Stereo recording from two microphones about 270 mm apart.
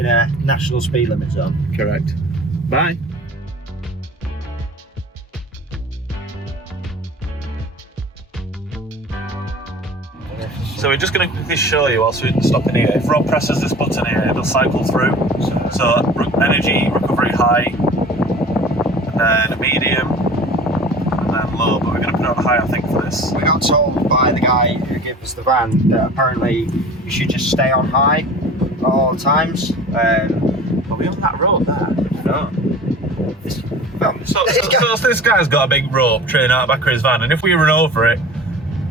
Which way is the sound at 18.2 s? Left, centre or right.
Centre.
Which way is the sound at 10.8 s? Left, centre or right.
Centre.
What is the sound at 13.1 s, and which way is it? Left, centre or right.
Speech, centre.